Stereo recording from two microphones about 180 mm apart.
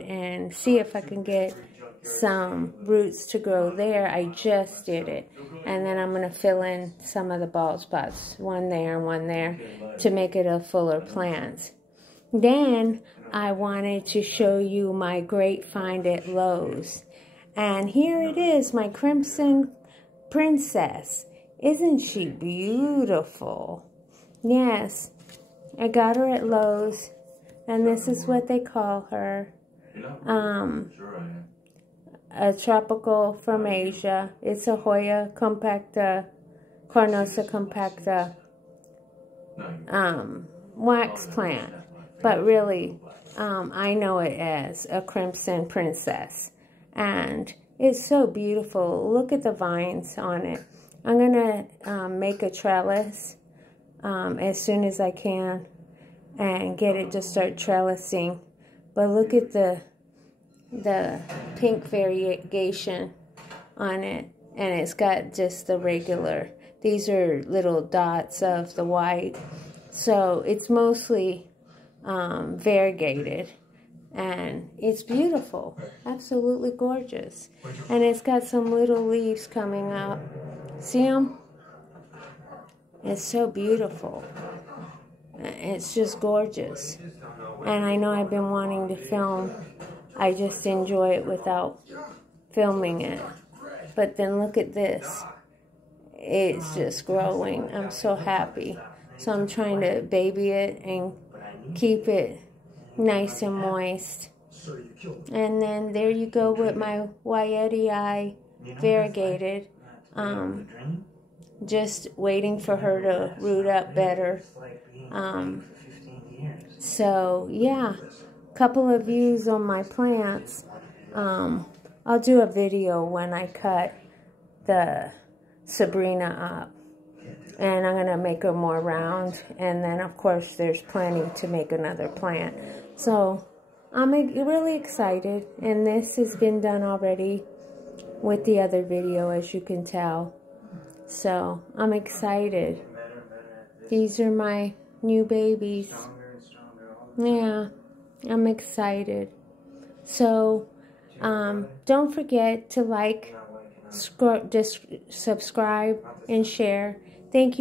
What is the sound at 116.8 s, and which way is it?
A woman's voice, 5° right (ahead or behind).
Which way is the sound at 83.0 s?
Centre (ahead or behind).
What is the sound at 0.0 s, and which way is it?
A woman's voice, centre (ahead or behind).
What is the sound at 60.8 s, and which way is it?
A woman's voice, centre (ahead or behind).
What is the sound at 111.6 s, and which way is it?
Speech, centre (ahead or behind).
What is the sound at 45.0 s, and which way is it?
A woman's voice, 10° right (ahead or behind).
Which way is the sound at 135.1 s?
10° right (ahead or behind).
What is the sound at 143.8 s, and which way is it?
A woman's voice, 10° right (ahead or behind).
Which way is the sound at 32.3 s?
10° right (ahead or behind).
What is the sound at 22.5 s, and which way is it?
A woman's voice, 15° right (ahead or behind).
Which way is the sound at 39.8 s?
10° right (ahead or behind).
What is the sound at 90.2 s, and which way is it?
A woman's voice, 10° right (ahead or behind).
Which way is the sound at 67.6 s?
5° right (ahead or behind).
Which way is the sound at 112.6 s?
Centre (ahead or behind).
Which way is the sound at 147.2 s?
5° right (ahead or behind).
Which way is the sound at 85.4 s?
5° right (ahead or behind).